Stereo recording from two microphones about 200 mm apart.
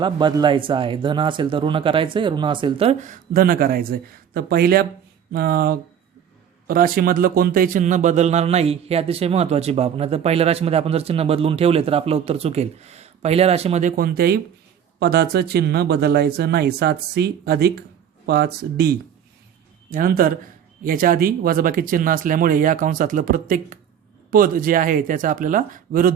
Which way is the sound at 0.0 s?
20° right (ahead or behind).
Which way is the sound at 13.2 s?
30° right (ahead or behind).